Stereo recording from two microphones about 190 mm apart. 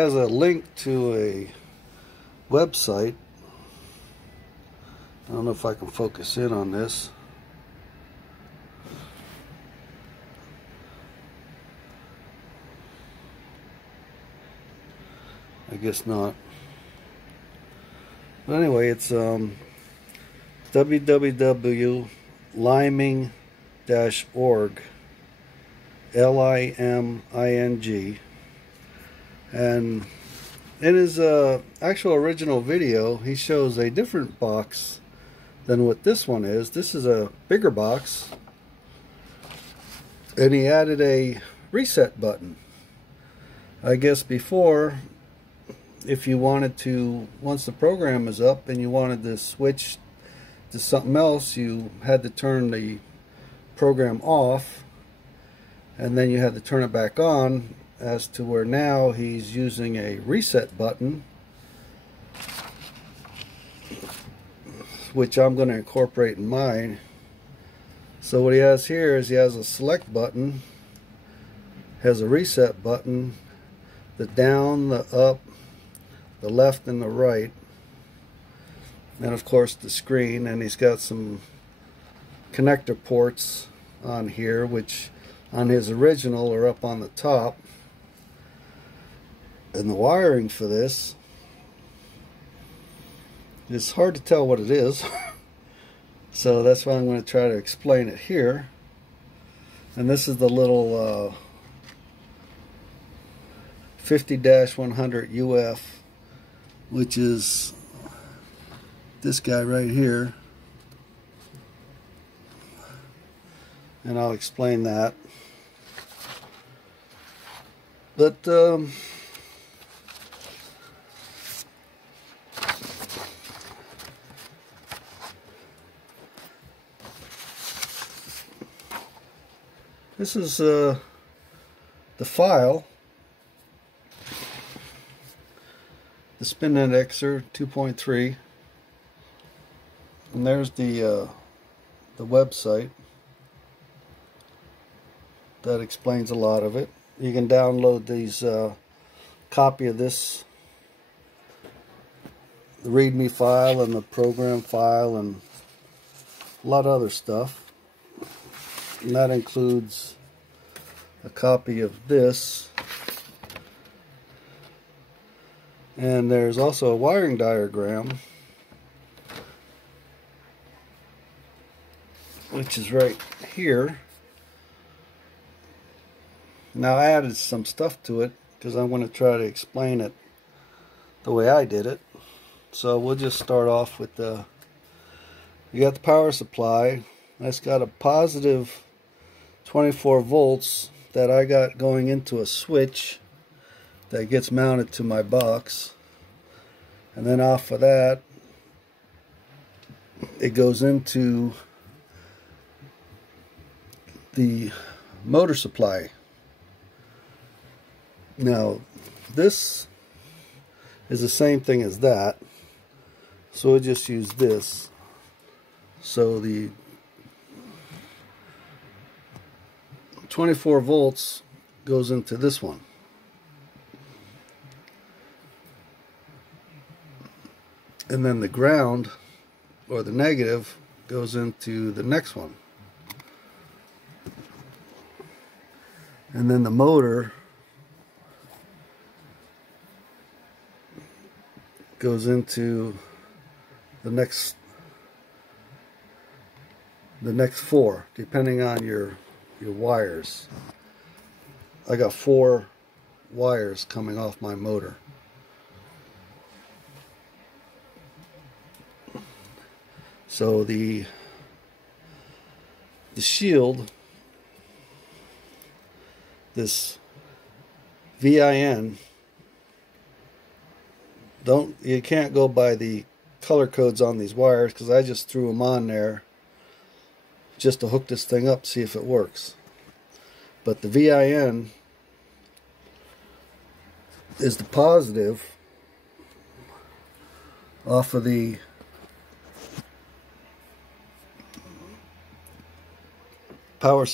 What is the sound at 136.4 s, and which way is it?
Speech, 5° left (ahead or behind).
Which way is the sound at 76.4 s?
5° left (ahead or behind).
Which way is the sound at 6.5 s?
10° left (ahead or behind).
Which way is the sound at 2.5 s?
35° left (ahead or behind).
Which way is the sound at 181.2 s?
5° left (ahead or behind).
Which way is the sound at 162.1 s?
5° left (ahead or behind).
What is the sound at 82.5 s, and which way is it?
Speech, 5° left (ahead or behind).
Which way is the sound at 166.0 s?
5° left (ahead or behind).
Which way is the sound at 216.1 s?
5° left (ahead or behind).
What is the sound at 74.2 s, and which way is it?
Speech, 5° left (ahead or behind).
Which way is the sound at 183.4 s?
5° left (ahead or behind).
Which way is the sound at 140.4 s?
5° left (ahead or behind).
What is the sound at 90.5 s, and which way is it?
Speech, 5° left (ahead or behind).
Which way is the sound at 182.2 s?
35° left (ahead or behind).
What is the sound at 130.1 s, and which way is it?
Speech, centre (ahead or behind).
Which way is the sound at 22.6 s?
Centre (ahead or behind).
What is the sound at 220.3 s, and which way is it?
Speech, 5° left (ahead or behind).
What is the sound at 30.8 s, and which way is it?
Speech, 5° right (ahead or behind).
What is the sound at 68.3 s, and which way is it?
Speech, 15° left (ahead or behind).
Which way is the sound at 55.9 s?
10° left (ahead or behind).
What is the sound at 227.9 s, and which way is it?
Speech, 15° left (ahead or behind).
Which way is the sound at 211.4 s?
10° left (ahead or behind).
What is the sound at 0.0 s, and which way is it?
Speech, 5° right (ahead or behind).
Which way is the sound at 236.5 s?
20° right (ahead or behind).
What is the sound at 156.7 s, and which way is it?
Speech, 25° right (ahead or behind).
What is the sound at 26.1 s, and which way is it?
Speech, 5° left (ahead or behind).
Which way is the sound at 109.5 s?
20° left (ahead or behind).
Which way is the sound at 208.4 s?
10° left (ahead or behind).